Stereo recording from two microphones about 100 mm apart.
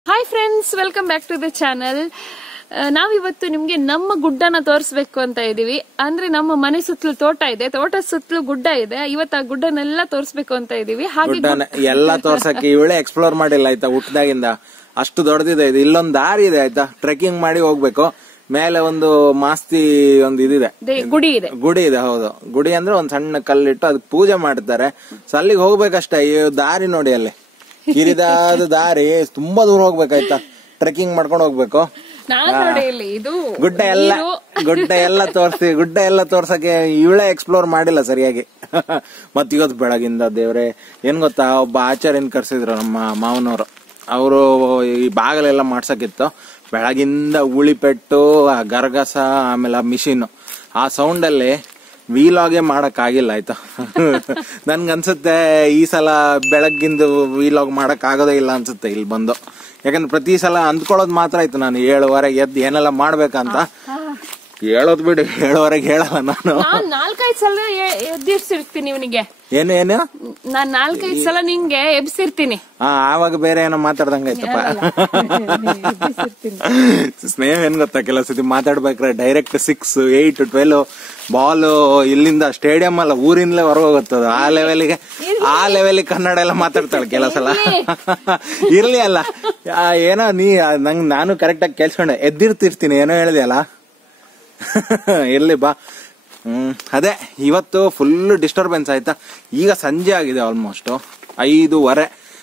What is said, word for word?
Hi friends, welcome back to the channel. ನಾವಿವತ್ತು ನಿಮ್ಗೆ ನಮ್ಮ ಗುಡ್ಡನ ತೋರಿಸ್ಬೇಕು ಅಂತ ಇದೀವಿ. ಅಂದ್ರೆ ನಮ್ಮ ಮನೆ ಸುತ್ತಲೂ ತೋಟ ಇದೆ, ತೋಟದ ಸುತ್ತಲೂ ಗುಡ್ಡ ಇದೆ. ಇವತ್ತು ಆ ಗುಡ್ಡನೆಲ್ಲ ತೋರಿಸ್ಬೇಕು ಅಂತ ಇದೀವಿ. ಹಾಗೆ ಎಲ್ಲ ತೋರ್ಸಕ್ಕೆ ಇವಳೆ ಎಕ್ಸ್ಪ್ಲೋರ್ ಮಾಡಿಲ್ಲ ಆಯ್ತಾ, ಹುಟ್ಟದಾಗಿಂದ ಅಷ್ಟು ದೊಡ್ಡದಿದೆ ಇದು. ಇಲ್ಲೊಂದು ದಾರಿ ಇದೆ ಆಯ್ತಾ, ಟ್ರೆಕಿಂಗ್ ಮಾಡಿ ಹೋಗ್ಬೇಕು. ಮೇಲೆ ಒಂದು ಮಾಸ್ತಿ ಒಂದು ಇದಿದೆ, ಗುಡಿ ಇದೆ ಗುಡಿ ಇದೆ ಹೌದು. ಗುಡಿ ಅಂದ್ರೆ ಒಂದ್ ಸಣ್ಣ ಕಲ್ಲಿಟ್ಟು ಅದಕ್ಕೆ ಪೂಜೆ ಮಾಡ್ತಾರೆ. ಸೊ ಅಲ್ಲಿಗೆ ಹೋಗ್ಬೇಕಷ್ಟೇ. ಈ ದಾರಿ ನೋಡಿ, ಅಲ್ಲಿ ಕಿರಿದಾದ ದಾರಿ, ತುಂಬಾ ದೂರ ಹೋಗ್ಬೇಕಾಯ್ತಾ, ಟ್ರೆಕಿಂಗ್ ಮಾಡ್ಕೊಂಡು ಹೋಗ್ಬೇಕು. ಗುಡ್ಡ ಎಲ್ಲ ಗುಡ್ಡ ಎಲ್ಲ ತೋರ್ಸಿ ಗುಡ್ಡ ಎಲ್ಲ ತೋರ್ಸಕ್ಕೆ ಇವಳೇ ಎಕ್ಸ್ಪ್ಲೋರ್ ಮಾಡಿಲ್ಲ ಸರಿಯಾಗಿ. ಮತ್ ಇವತ್ತು ಬೆಳಗಿಂದ ದೇವ್ರೆ ಏನ್ ಗೊತ್ತಾ, ಒಬ್ಬ ಆಚಾರ್ಯನ್ ಕರ್ಸಿದ್ರು ನಮ್ಮ ಮಾವನವರು. ಅವರು ಈ ಬಾಗಲೆಲ್ಲ ಮಾಡ್ಸಕಿತ್ತು. ಬೆಳಗಿಂದ ಉಳಿಪೆಟ್ಟು, ಆ ಗರಗಸ, ಆಮೇಲೆ ಆ ಮಿಷಿನ್, ಆ ಸೌಂಡ್ ಅಲ್ಲಿ ವೀಲಾಗೆ ಮಾಡಕ್ ಆಗಿಲ್ಲ ಆಯ್ತಾ. ನನ್ಗನ್ಸುತ್ತೆ ಈ ಸಲ ಬೆಳಗ್ಗಿಂದು ವೀಲಾಗ್ ಮಾಡಕ್ ಆಗೋದೇ ಇಲ್ಲ ಅನ್ಸುತ್ತೆ ಇಲ್ಲಿ ಬಂದು. ಯಾಕಂದ್ರೆ ಪ್ರತಿ ಸಲ ಅಂದ್ಕೊಳ್ಳೋದು ಮಾತ್ರ ಆಯ್ತು ನಾನು ಏಳುವರೆಗೆ ಎದ್ದು ಏನೆಲ್ಲ ಮಾಡ್ಬೇಕಂತ. ಹೇಳೋದ್ ಬಿಡು, ಏಳುವರೆಗೆ ಹೇಳಲ್ಲ ನಾನು. ನಾಲ್ಕೈದು ಸಲ ಎದ್ದಿರ್ಸಿರ್ತೀನಿ ಇವನಿಗೆ. ಏನು ಏನು ನಾನ್ ನಾಲ್ಕೈದು ಸಲ ನಿಂಗೆ ಎಬ್ಸಿರ್ತೀನಿ. ಹಾ, ಆವಾಗ ಬೇರೆ ಏನೋ ಮಾತಾಡ್ದಂಗಾಯ್ತಪ್ಪ. ಸ್ನೇಹ ಏನ್ ಗೊತ್ತಾ, ಕೆಲವು ಸತಿ ಮಾತಾಡ್ಬೇಕ್ರೆ direct six eight twelve ball ಇಲ್ಲಿಂದ ಸ್ಟೇಡಿಯಂ ಅಲ್ಲ ಊರಿಂದಲೇ ಹೊರಗೆ ಹೋಗುತ್ತದ. ಆ ಲೆವೆಲ್ಗೆ ಆ ಲೆವೆಲ್ ಕನ್ನಡ ಎಲ್ಲ ಮಾತಾಡ್ತಾಳೆ ಕೆಲವು ಸಲ. ಇರ್ಲಿ ಅಲ್ಲ, ಏನೋ ನೀ ನಂಗ್ ನಾನು ಕರೆಕ್ಟ್ ಆಗಿ ಕೇಳ್ಸ್ಕೊಂಡೆ ಎದ್ದಿರ್ತಿರ್ತೀನಿ ಏನೋ ಹೇಳಿದೆಯಲ್ಲ. ಇರ್ಲಿ ಬಾ. ಹ್ಮ್ ಅದೇ ಇವತ್ತು ಫುಲ್ ಡಿಸ್ಟರ್ಬೆನ್ಸ್ ಆಯ್ತಾ. ಈಗ ಸಂಜೆ ಆಗಿದೆ, ಆಲ್ಮೋಸ್ಟ್ ಐದೂವರೆ.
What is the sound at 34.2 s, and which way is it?
Speech, 5° left (ahead or behind).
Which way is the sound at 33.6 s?
20° right (ahead or behind).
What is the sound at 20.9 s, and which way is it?
Speech, 10° left (ahead or behind).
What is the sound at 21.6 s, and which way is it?
A woman's voice, 25° right (ahead or behind).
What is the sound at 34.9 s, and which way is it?
A man's voice, 25° right (ahead or behind).